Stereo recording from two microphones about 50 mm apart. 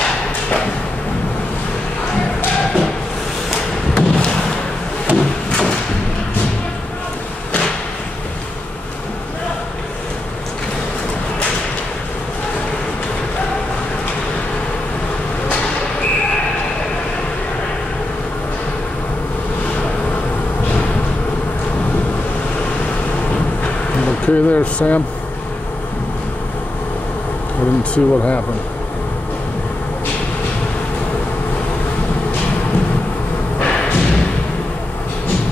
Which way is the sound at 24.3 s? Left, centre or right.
Left.